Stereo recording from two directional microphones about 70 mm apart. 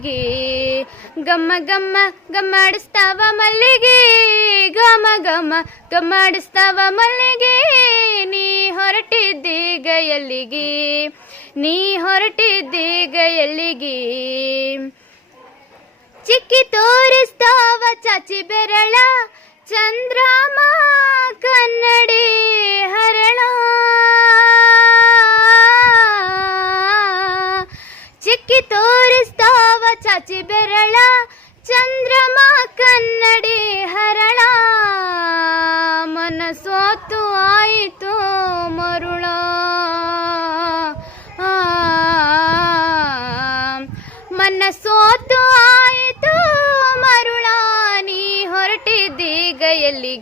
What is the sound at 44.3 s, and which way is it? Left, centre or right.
Female singing, left.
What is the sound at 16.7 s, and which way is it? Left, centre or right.
Child singing, left.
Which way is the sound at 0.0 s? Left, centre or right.
Left.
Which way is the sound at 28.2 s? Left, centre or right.
Left.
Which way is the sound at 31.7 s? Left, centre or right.
Left.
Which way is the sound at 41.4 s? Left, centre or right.
Left.